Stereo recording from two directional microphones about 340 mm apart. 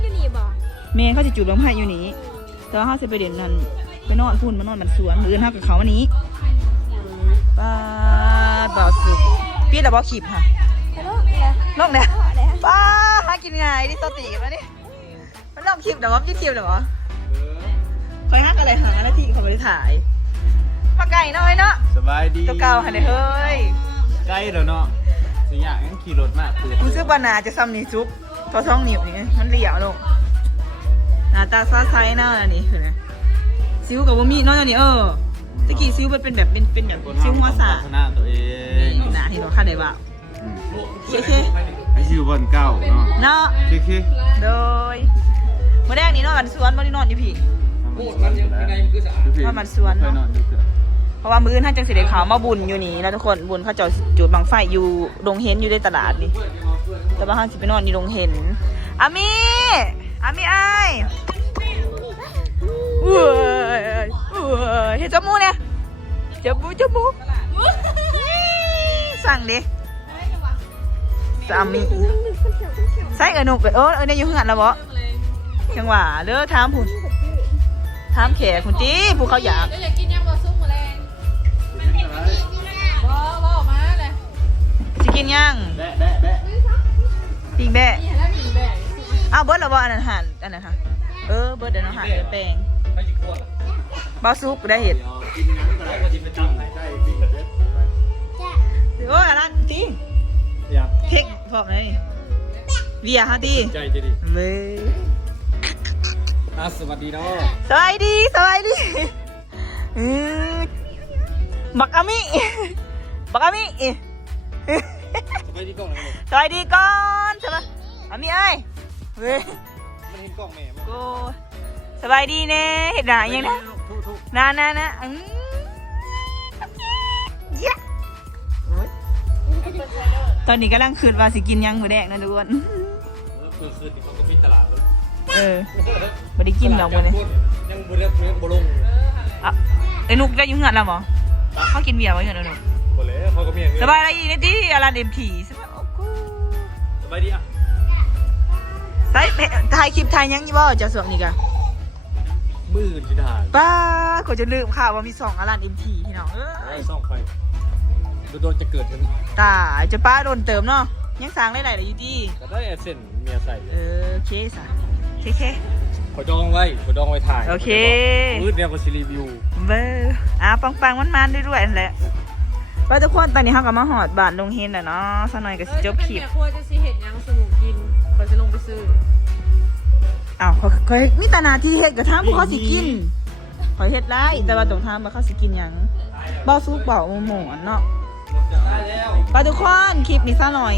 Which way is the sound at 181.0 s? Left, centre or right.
Centre.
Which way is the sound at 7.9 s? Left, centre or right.
Centre.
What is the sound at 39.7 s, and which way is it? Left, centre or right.
Speech, centre.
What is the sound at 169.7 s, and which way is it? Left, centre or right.
Speech, centre.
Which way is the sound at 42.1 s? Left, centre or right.
Centre.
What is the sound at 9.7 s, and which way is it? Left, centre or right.
Speech, centre.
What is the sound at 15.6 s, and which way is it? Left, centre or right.
Speech, centre.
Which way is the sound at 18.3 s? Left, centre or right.
Right.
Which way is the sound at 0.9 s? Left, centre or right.
Centre.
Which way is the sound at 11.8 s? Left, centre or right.
Centre.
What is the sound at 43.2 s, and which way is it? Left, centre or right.
Speech, centre.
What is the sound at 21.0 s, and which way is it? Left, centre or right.
Speech, centre.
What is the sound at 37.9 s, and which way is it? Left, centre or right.
Speech, centre.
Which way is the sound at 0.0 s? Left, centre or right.
Centre.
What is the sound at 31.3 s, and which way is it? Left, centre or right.
Speech, centre.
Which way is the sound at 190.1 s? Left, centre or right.
Centre.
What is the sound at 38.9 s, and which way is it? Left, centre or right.
Music, centre.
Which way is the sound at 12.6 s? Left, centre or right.
Centre.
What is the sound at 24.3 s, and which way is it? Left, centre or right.
Speech, centre.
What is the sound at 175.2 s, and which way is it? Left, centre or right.
Speech, centre.